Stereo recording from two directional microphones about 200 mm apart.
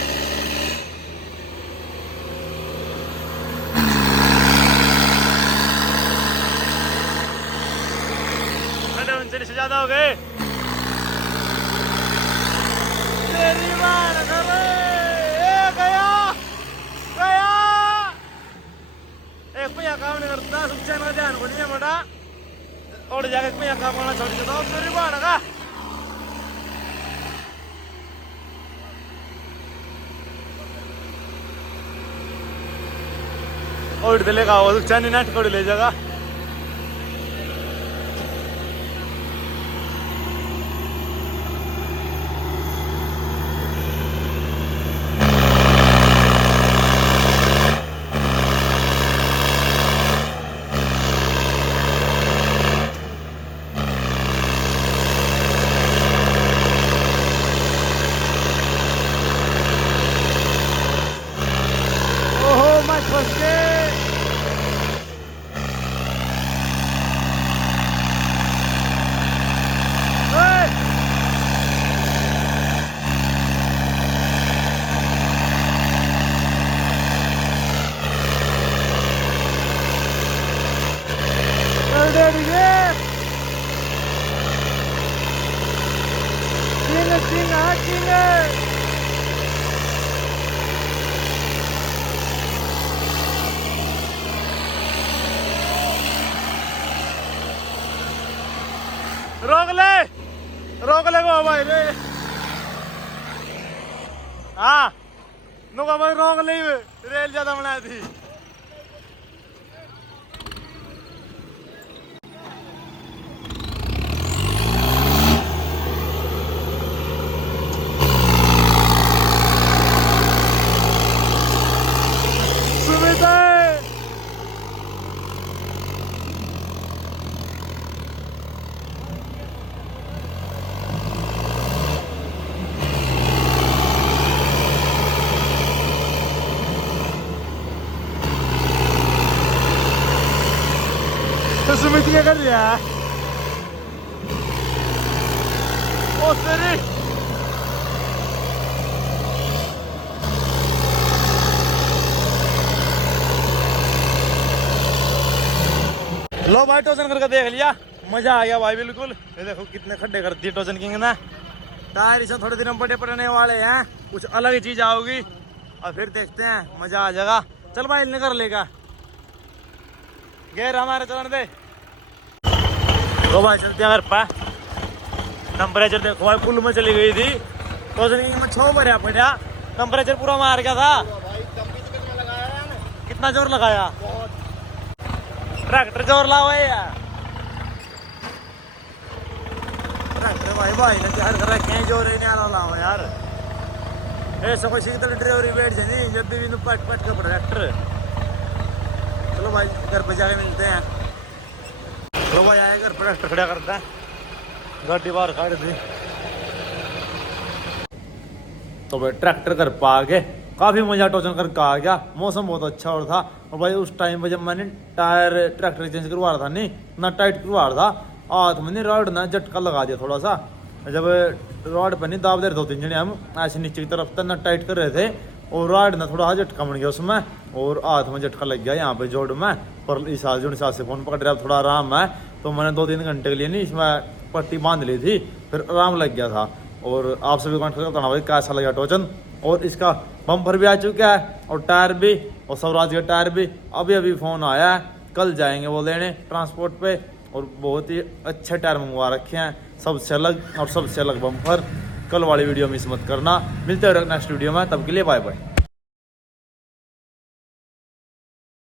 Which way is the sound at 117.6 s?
30° left (ahead or behind).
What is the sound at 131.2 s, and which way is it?
Vehicle, 30° left (ahead or behind).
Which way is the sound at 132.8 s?
45° left (ahead or behind).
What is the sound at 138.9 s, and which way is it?
Vehicle, 35° left (ahead or behind).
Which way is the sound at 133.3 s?
30° left (ahead or behind).